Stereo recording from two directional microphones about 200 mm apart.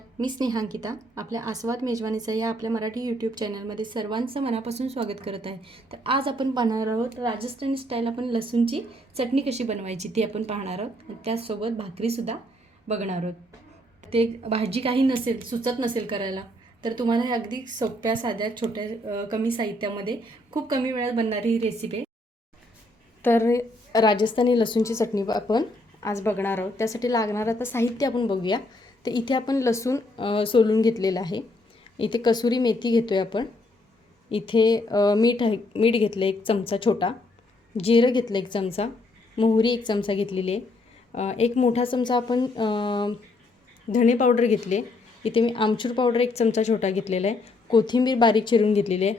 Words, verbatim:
मी स्नेहांकिता आपल्या आस्वाद मेजवानीचा या आपल्या मराठी यूट्यूब चॅनलमध्ये सर्वांचं मनापासून स्वागत करत आहे। तर आज आपण पाहणार आहोत राजस्थानी स्टाईल आपण लसूणची चटणी कशी बनवायची ती आपण पाहणार आहोत। त्यासोबत भाकरीसुद्धा बघणार आहोत। ते भाजी काही नसेल सुचत नसेल करायला तर तुम्हाला हे अगदी सोप्या साध्या छोट्या कमी साहित्यामध्ये खूप कमी वेळात बनणारी ही रेसिपी आहे। तर राजस्थानी लसूणची चटणी आपण आज बघणार आहोत। त्यासाठी लागणारं आता साहित्य आपण बघूया। तर इथे आपण लसूण सोलून घेतलेला आहे। इथे कसुरी मेथी घेतोय आपण। इथे मीठ आहे मीठ घेतलं एक चमचा छोटा, जिरं घेतलं एक चमचा, मोहरी एक चमचा घेतलेली आहे। एक मोठा चमचा आपण धणे पावडर घेतले। इथे मी आमचूर पावडर एक चमचा छोटा घेतलेला आहे। कोथिंबीर बारीक चिरून घेतलेली आहे।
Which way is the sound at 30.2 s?
25° left (ahead or behind).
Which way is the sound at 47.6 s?
20° left (ahead or behind).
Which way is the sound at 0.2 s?
20° right (ahead or behind).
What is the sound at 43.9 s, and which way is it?
Speech, 40° left (ahead or behind).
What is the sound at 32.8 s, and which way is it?
A woman's voice, 20° left (ahead or behind).